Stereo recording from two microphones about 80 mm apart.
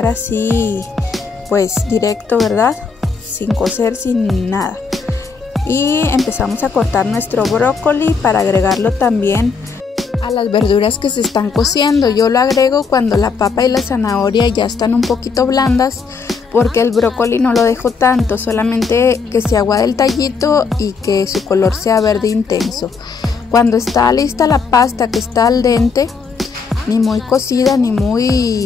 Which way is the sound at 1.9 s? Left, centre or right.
Left.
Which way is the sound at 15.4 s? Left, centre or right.
Left.